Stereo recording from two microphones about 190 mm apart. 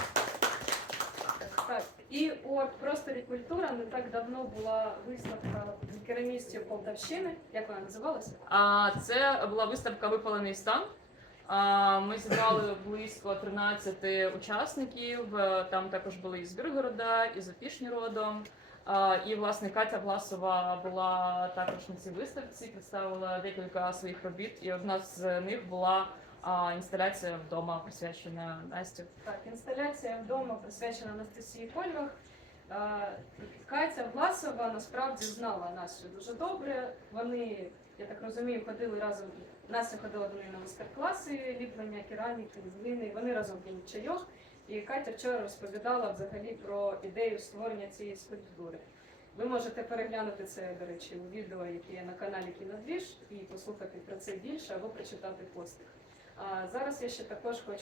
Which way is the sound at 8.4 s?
20° left (ahead or behind).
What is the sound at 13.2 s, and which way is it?
Speech, 20° left (ahead or behind).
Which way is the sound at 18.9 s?
20° left (ahead or behind).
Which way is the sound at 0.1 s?
45° right (ahead or behind).